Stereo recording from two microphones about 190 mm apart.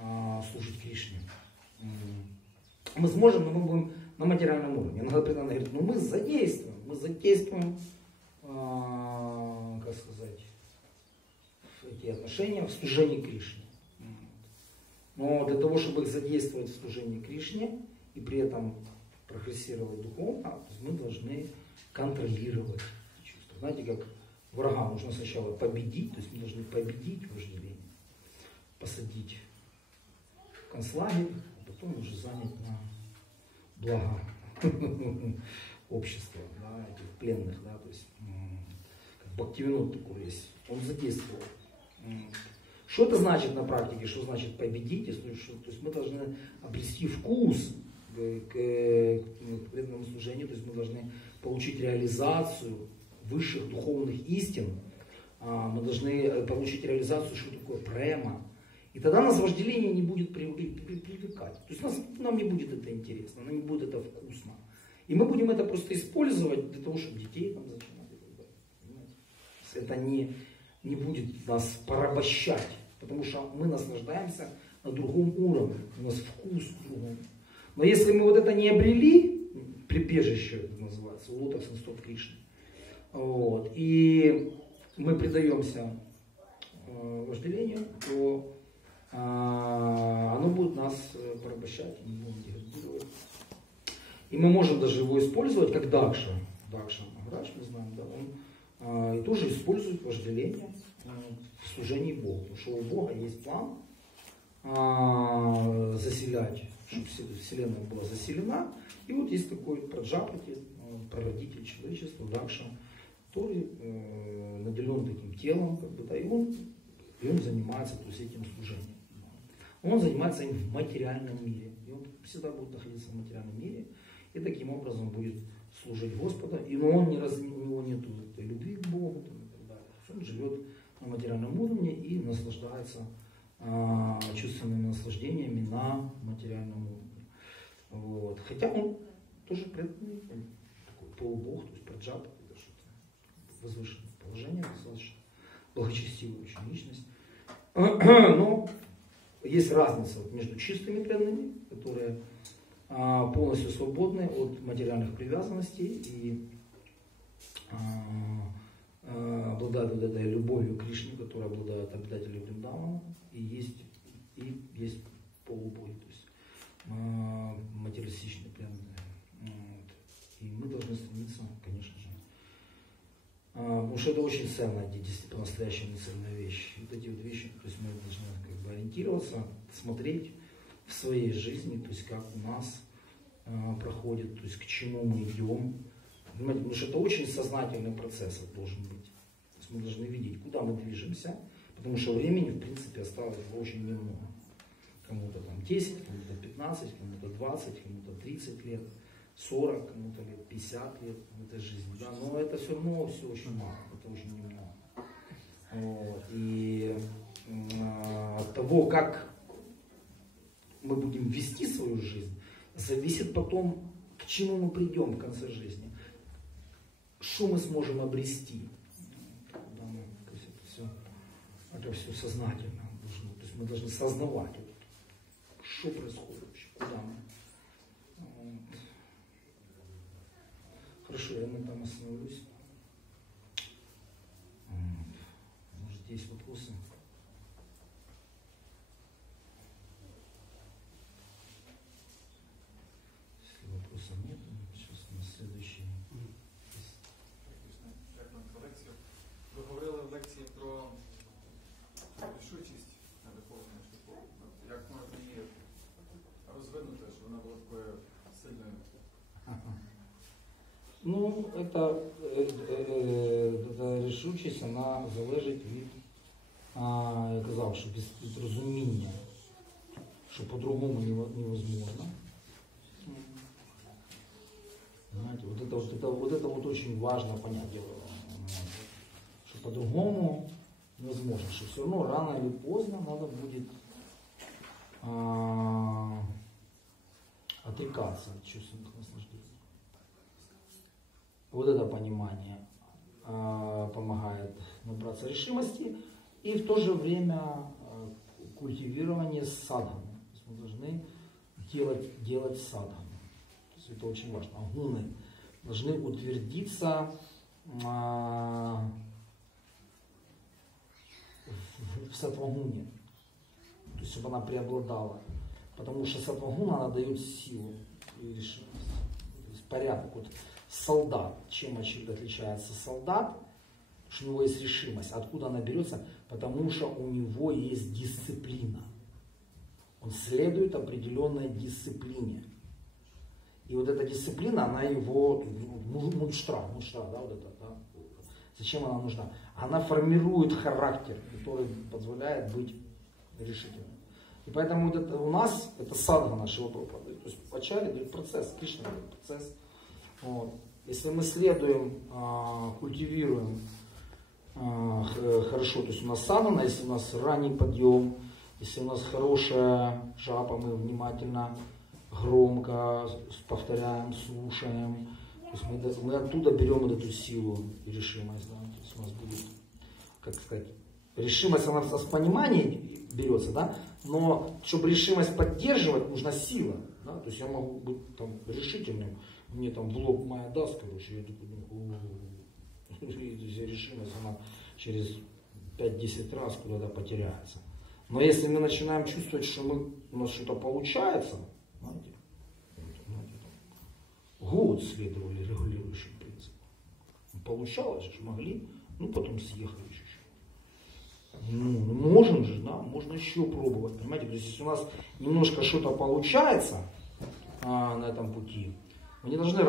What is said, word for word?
служить Кришне. Мы сможем, но мы будем на материальном уровне. Нагапритана говорит, ну мы задействуем, мы задействуем, как сказать, эти отношения в служении Кришне. Но для того, чтобы их задействовать в служении Кришне и при этом прогрессировать духовно, мы должны контролировать чувства. Знаете, как врага нужно сначала победить, то есть мы должны победить вожделение, посадить в концлагерь, а потом уже занять на благо общества, да, этих пленных, да, то есть как Бхактивинод такой есть, он задействовал. Что это значит на практике, что значит победить? То есть мы должны обрести вкус к, к, к преданному служению, то есть мы должны получить реализацию высших духовных истин, мы должны получить реализацию, что такое према. И тогда нас вожделение не будет привлекать. То есть нас, нам не будет это интересно, нам не будет это вкусно. И мы будем это просто использовать для того, чтобы детей там зачинать. Это не, не будет нас порабощать, потому что мы наслаждаемся на другом уровне, у нас вкус другой. Но если мы вот это не обрели, прибежище это называется, лотосный стоп Кришны, вот, и мы предаемся э, вожделению, то э, оно будет нас порабощать, мы будем деградировать. И мы можем даже его использовать, как Дакша. Дакша Махарадж, мы знаем, да, он э, и тоже использует вожделение э, в служении Богу. Потому что у Бога есть план э, заселять, чтобы Вселенная была заселена. И вот есть такой Праджапати, прародитель человечества, Дакша, который э, наделен таким телом, как бы, да, и он, и он занимается, то есть, этим служением. Он занимается им в материальном мире. И он всегда будет находиться в материальном мире. И таким образом будет служить Господа. И но он не раз, у него нет любви к Богу и так далее. Он живет на материальном уровне и наслаждается э, чувственными наслаждениями на материальном уровне. Вот. Хотя он тоже преданный, он такой полубог, то есть Праджапати, это что-то возвышенное положение, достаточно благочестивая очень личность. Но есть разница между чистыми преданными, которые а, полностью свободны от материальных привязанностей и а, а, обладают вот этой любовью к Кришне, которая обладает обитатели Вриндавана, и есть, и есть полубоги, то есть а, материалистичные преданные. Вот. И мы должны стремиться, конечно же, а, потому что это очень ценная, по-настоящему ценная вещь. Вот эти вот вещи, то есть мы должны как бы ориентироваться, смотреть в своей жизни, то есть как у нас а, проходит, то есть к чему мы идем. Понимаете, потому что это очень сознательный процесс должен быть. То есть мы должны видеть, куда мы движемся, потому что времени, в принципе, осталось очень немного. Кому-то там десять, кому-то пятнадцать, кому-то двадцать, кому-то тридцать лет, сорок, кому-то лет пятьдесят лет в этой жизни. Да? Но это все равно все очень мало, это очень немного. Вот. И э, от того, как мы будем вести свою жизнь, зависит потом, к чему мы придем в конце жизни. Что мы сможем обрести. Когда мы, то есть это, все, это все сознательно должно. То есть мы должны сознавать, что происходит вообще, куда мы. Вот. Хорошо, я на этом остановлюсь. Может, есть вопросы? Если вопросов нет, сейчас на следующий. Ви говорили в лекції про рішучість на виховання шляху. Як можна її розвинути, щоб вона була такою сильною? Ну, эта, эта рішучість, вона залежить від, а, я казав, що від розуміння, що по-другому невозможно. Знаете, вот это вот, это, вот это вот очень важно понять, что по-другому невозможно, что все равно рано или поздно надо будет а, отрекаться от чувственных наслаждений. Вот это понимание э, помогает набраться решимости и в то же время э, культивирование садханы. То есть мы должны делать, делать садхану. То есть это очень важно. Гуны должны утвердиться э, в сатвагуне, то есть чтобы она преобладала. Потому что сатвагуна, она дает силу и решимость. То есть порядок. Вот, солдат. Чем отличается солдат? Что у него есть решимость. Откуда она берется? Потому что у него есть дисциплина. Он следует определенной дисциплине. И вот эта дисциплина, она его, мудштра, мудштра, да, вот это, да. Зачем она нужна? Она формирует характер, который позволяет быть решительным. И поэтому вот это у нас, это садхана Шилапрабхупады. То есть вначале дает процесс, Кришна дает процесс. Вот. Если мы следуем, э, культивируем э, хорошо, то есть у нас садхана, если у нас ранний подъем, если у нас хорошая жапа, мы внимательно, громко повторяем, слушаем, то есть мы, мы оттуда берем вот эту силу и решимость. Да? То есть у нас будет, как сказать, решимость, она с понимания берется, да? Но чтобы решимость поддерживать, нужна сила. Да? То есть я могу быть там решительным. Мне там в лоб моя даст, короче, я такой думаю, решимость, она через пять-десять раз куда-то потеряется. Но если мы начинаем чувствовать, что мы, у нас что-то получается, знаете, знаете, год следовали регулирующим принципам. Получалось же, могли, ну потом съехали чуть-чуть. Ну, можем же, да, можно еще пробовать, понимаете, то есть если у нас немножко что-то получается а, на этом пути, мы не должны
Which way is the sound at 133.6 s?
55° left (ahead or behind).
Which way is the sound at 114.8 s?
55° left (ahead or behind).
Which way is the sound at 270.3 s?
30° left (ahead or behind).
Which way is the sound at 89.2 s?
55° left (ahead or behind).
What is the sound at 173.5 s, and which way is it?
A man's voice, 55° left (ahead or behind).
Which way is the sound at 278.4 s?
Centre (ahead or behind).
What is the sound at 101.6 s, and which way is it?
Speech, 55° left (ahead or behind).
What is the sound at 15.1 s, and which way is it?
A man's voice, 55° left (ahead or behind).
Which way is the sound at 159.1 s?
55° left (ahead or behind).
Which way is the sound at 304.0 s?
25° left (ahead or behind).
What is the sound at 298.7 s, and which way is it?
A man's voice, 25° left (ahead or behind).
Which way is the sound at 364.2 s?
25° left (ahead or behind).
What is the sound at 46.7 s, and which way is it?
Speech, 55° left (ahead or behind).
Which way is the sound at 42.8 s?
55° left (ahead or behind).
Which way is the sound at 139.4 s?
55° left (ahead or behind).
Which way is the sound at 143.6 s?
55° left (ahead or behind).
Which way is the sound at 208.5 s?
55° left (ahead or behind).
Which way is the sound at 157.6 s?
55° left (ahead or behind).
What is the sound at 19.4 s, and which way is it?
Speech, 55° left (ahead or behind).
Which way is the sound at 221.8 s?
55° left (ahead or behind).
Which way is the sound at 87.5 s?
55° left (ahead or behind).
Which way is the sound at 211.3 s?
55° left (ahead or behind).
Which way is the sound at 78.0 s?
55° left (ahead or behind).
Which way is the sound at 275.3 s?
30° left (ahead or behind).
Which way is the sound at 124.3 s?
55° left (ahead or behind).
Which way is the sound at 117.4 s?
55° left (ahead or behind).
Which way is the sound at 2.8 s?
55° left (ahead or behind).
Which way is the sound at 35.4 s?
55° left (ahead or behind).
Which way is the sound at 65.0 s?
55° left (ahead or behind).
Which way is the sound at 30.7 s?
55° left (ahead or behind).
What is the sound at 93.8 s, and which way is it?
Speech, 55° left (ahead or behind).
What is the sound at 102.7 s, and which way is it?
A man's voice, 70° left (ahead or behind).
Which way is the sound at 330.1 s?
25° left (ahead or behind).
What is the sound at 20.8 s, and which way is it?
A man's voice, 55° left (ahead or behind).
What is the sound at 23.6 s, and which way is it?
Speech, 50° left (ahead or behind).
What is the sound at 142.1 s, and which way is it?
A man's voice, 55° left (ahead or behind).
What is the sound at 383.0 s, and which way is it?
Speech, 30° left (ahead or behind).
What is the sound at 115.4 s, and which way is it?
Speech, 55° left (ahead or behind).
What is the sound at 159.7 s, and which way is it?
A man's voice, 55° left (ahead or behind).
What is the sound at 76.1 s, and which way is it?
Speech, 55° left (ahead or behind).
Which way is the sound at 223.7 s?
55° left (ahead or behind).